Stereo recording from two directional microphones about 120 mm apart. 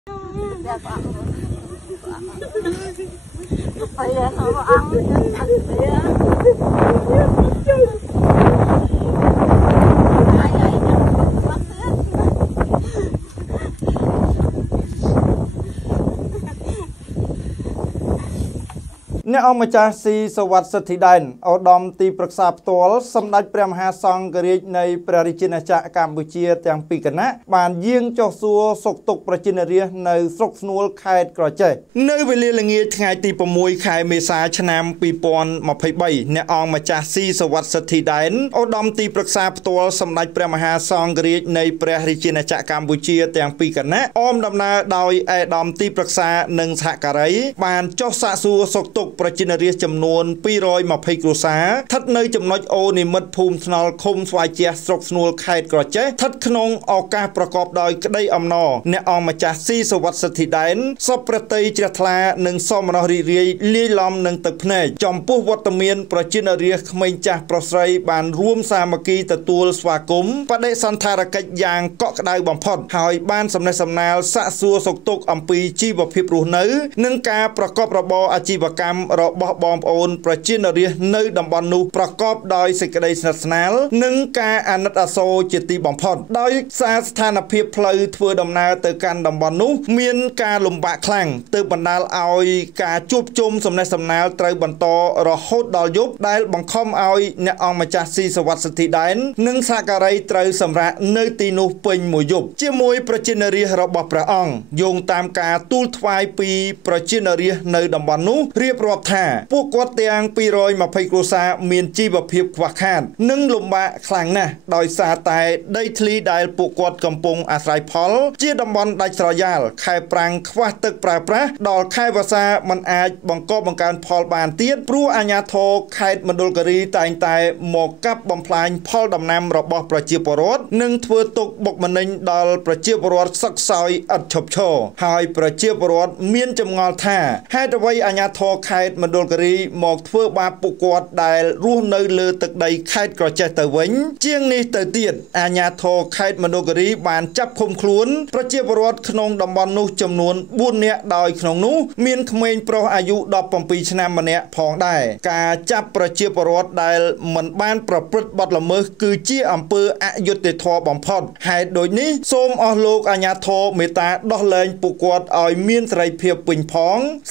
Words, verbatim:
Bây giờ nó có ăn thật vậy á. Nè ông mà cha si sơ vật sơ thị đàn ở đom tì bậc sạp tố xâm đạch prem hà song gợi này Prarichina cha Campuchia tiếng Pi Cana bàn riêng cho xua sọc tục Prarichina nơi sọc nuôi khai cỏ chơi nơi về liên là nghe ngày tì bờ môi khai mê sa chanam pi pon mà phải bảy nè ông mà cha si sơ vật sơ thị đàn ở đom tì bậc sạp tố xâm đạch prem hà song gợi này Prarichina cha Campuchia tiếng Pi Cana om đâm na đòi ai đom tì bậc sa nâng hạ cả đấy bàn cho xa xua sọc tục Prarichina chấm nôn pi rồi mà phải cua xá thắt nơi chấm nói ô niệm mật phùm snal không phải che sọc nuôi khai cỏ chế thắt khôn ở cảประกอบ đòi đây âm nọ nè ông mà cha si sơ vật thị đán sắp tây chia thla nâng so mà nó rì rì li lom nâng tập này trong pu vật miền Prarichina mình cha prosray bàn rùm sa mà kỳ từ tua xóa cúm và đây san thà cách giang cọ đai bằng phật hỏi ban sầm này sầm nào xạ xua sọc tục âm pi chi và phép rùa nữ nâng ca ประกอบ ระบอาชีวกรรม របស់បងប្អូនប្រជាជននៅតំបន់នោះប្រកបដោយសេចក្តីស្និទ្ធស្នាលនិងការអាណិតអាសូរជាទីបំផុតដោយសារស្ថានភាពផ្លូវធ្វើដំណើរទៅកាន់តំបន់នោះមានការលំបាកខ្លាំងទើបបណ្ដាលឲ្យការជួបជុំសំណេះសំណាលត្រូវបន្តរហូតដល់យប់ដែលបង្ខំឲ្យអ្នកអង្គម្ចាស់ស៊ីសវត្ថិសិទ្ធិដែននិងសហការីត្រូវសម្រាកនៅទីនោះពេញមួយយប់ជាមួយប្រជាជនរបស់ព្រះអង្គយោងតាមការទូលថ្វាយពីប្រជាជននៅតំបន់នោះរៀបរាប់ថាពួកគាត់ទាំងពីរយម្ភៃគ្រួសារមានជីវភាពខ្វះខាតនិងលំបាកខ្លាំងណាស់ដោយសារតែដីធ្លីដែលពួកគាត់កំពុងអាស្រ័យផលជាតំបន់ដាច់ស្រយាលខែប្រាំងខ្វះទឹកប្រើប្រាស់ដល់ខែវស្សាមិនអាចបង្កបង្កើនផលបានទៀតព្រោះអាជ្ញាធរខេត្តមណ្ឌលគិរីតែងតែមកកាប់បំផ្លាញផលដំណាំរបស់ប្រជាពលរដ្ឋនិងធ្វើទុកបុកម្នេញដល់ប្រជាពលរដ្ឋសឹកសោយឥតឈប់ឈរហើយប្រជាពលរដ្ឋមានចម្ងល់ថាហេតុអ្វីអាជ្ញាធរខេត្តមណ្ឌលគិរីមកធ្វើបាបពួកគាត់ដែលរស់នៅលើទឹកដីខេត្តក្រចេះទៅវិញជាងនេះទៅទៀតអាជ្ញាធរខេត្តមណ្ឌលគិរីបានចាប់ឃុំខ្លួនប្រជាពលរដ្ឋក្នុងតំបន់នោះចំនួនបួននាក់ដោយក្នុងនោះមានក្មេងប្រុសអាយុដប់ប្រាំពីរឆ្នាំម្នាក់ផងដែរការចាប់ប្រជាពលរដ្ឋដែលមិនបានប្រព្រឹត្តបទល្មើសគឺជាអំពើអយុត្តិធម៌បំផុតហេតុដូចនេះសូមអស់លោកអាជ្ញាធរមេត្តាដោះលែងពួកគាត់ឲ្យមានសេរីភាពពេញផង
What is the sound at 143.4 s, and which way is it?
Speech, 35° right (ahead or behind).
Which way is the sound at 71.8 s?
30° right (ahead or behind).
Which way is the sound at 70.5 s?
30° right (ahead or behind).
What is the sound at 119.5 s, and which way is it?
Speech, 35° right (ahead or behind).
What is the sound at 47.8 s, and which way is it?
Speech, 25° right (ahead or behind).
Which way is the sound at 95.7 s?
25° right (ahead or behind).